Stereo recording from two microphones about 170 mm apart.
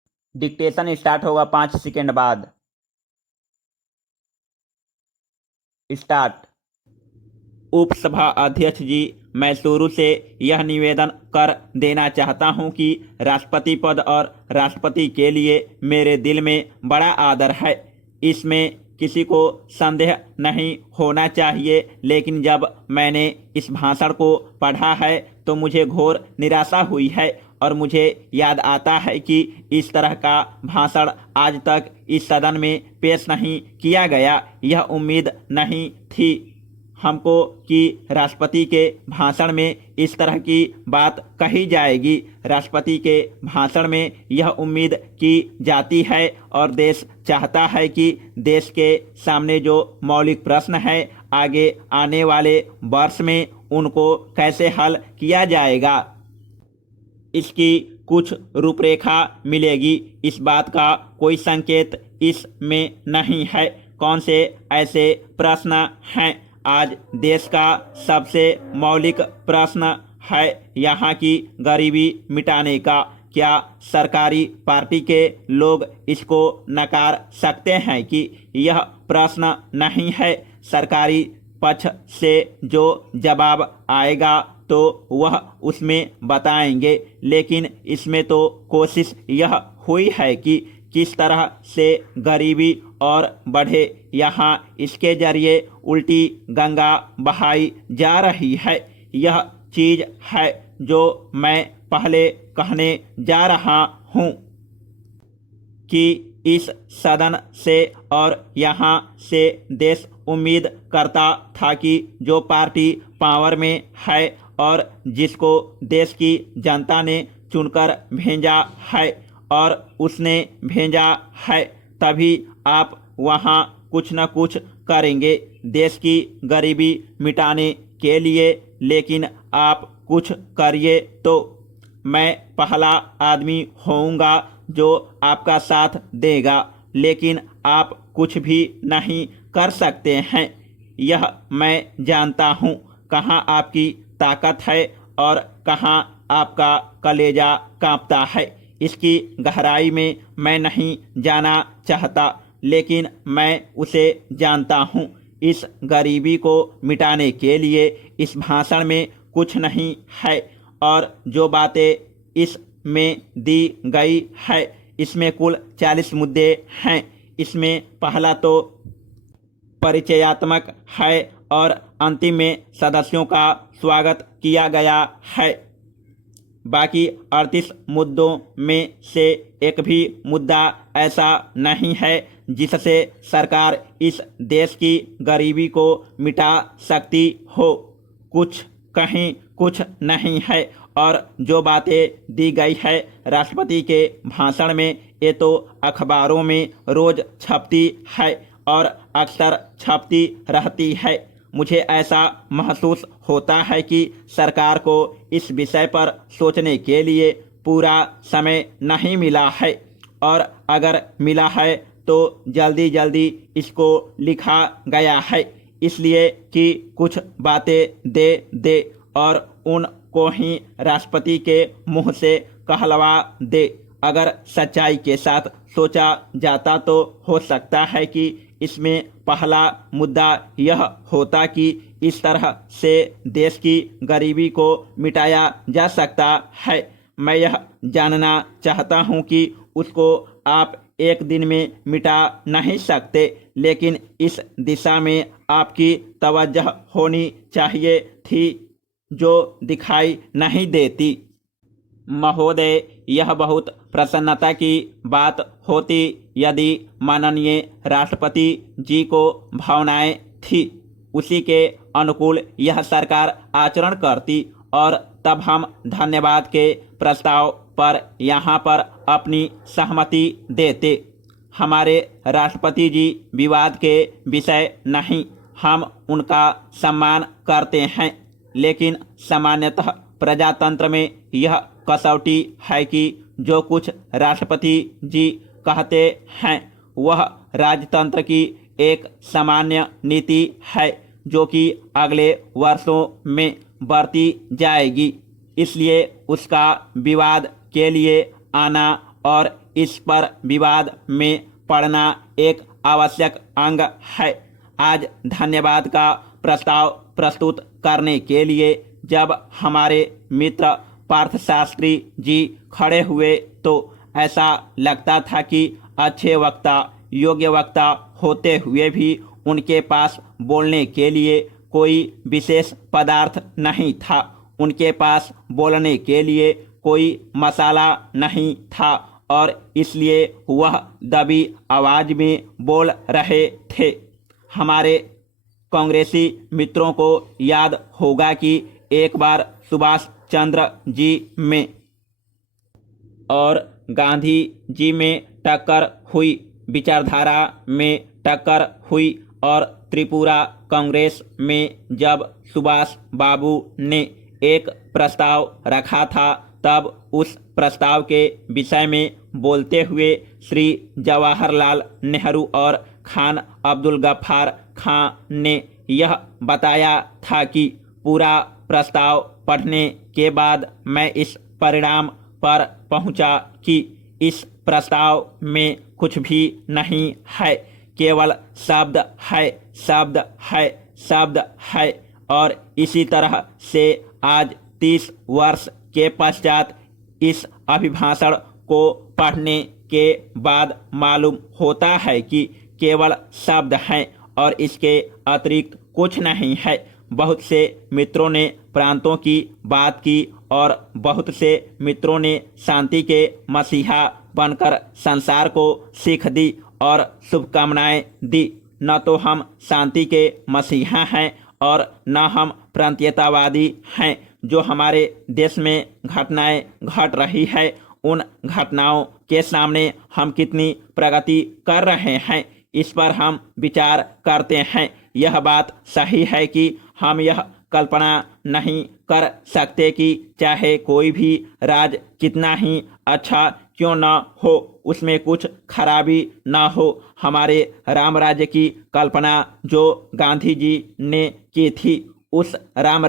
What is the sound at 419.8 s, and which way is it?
Speech, 55° right (ahead or behind).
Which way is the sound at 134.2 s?
50° right (ahead or behind).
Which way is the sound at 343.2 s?
40° right (ahead or behind).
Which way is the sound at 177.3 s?
50° right (ahead or behind).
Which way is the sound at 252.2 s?
35° right (ahead or behind).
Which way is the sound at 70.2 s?
50° right (ahead or behind).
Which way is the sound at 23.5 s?
50° right (ahead or behind).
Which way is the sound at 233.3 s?
55° right (ahead or behind).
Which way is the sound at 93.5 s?
50° right (ahead or behind).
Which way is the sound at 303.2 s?
45° right (ahead or behind).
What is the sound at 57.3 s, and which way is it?
Speech, 40° right (ahead or behind).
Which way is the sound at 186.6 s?
55° right (ahead or behind).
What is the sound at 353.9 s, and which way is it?
Speech, 45° right (ahead or behind).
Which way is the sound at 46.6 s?
50° right (ahead or behind).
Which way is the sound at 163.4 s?
30° right (ahead or behind).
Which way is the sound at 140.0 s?
55° right (ahead or behind).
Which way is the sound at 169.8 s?
45° right (ahead or behind).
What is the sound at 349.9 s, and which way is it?
Speech, 40° right (ahead or behind).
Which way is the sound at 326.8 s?
45° right (ahead or behind).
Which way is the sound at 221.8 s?
45° right (ahead or behind).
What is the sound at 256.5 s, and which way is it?
Speech, 40° right (ahead or behind).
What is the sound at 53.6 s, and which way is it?
Speech, 35° right (ahead or behind).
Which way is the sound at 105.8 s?
50° right (ahead or behind).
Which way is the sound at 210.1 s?
60° right (ahead or behind).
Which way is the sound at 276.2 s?
40° right (ahead or behind).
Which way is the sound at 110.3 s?
35° right (ahead or behind).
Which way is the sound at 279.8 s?
40° right (ahead or behind).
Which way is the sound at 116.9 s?
55° right (ahead or behind).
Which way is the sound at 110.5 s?
50° right (ahead or behind).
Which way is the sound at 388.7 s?
40° right (ahead or behind).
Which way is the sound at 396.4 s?
50° right (ahead or behind).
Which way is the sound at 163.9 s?
55° right (ahead or behind).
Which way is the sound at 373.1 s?
45° right (ahead or behind).